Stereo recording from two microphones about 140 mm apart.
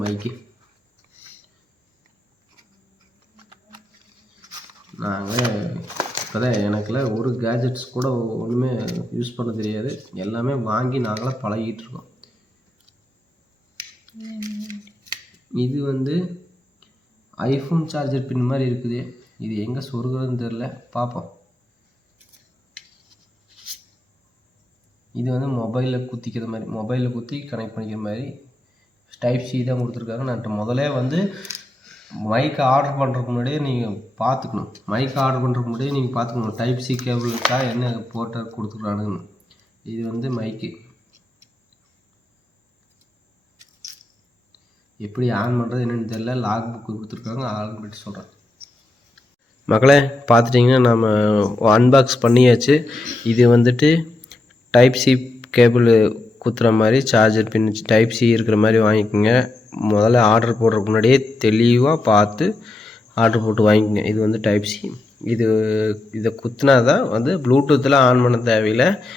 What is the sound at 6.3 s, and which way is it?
Speech, 5° right (ahead or behind).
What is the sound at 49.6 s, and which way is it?
A man's voice, centre (ahead or behind).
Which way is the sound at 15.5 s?
5° right (ahead or behind).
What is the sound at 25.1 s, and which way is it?
Speech, 5° right (ahead or behind).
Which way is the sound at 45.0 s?
Centre (ahead or behind).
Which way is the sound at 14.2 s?
25° right (ahead or behind).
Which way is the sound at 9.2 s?
15° right (ahead or behind).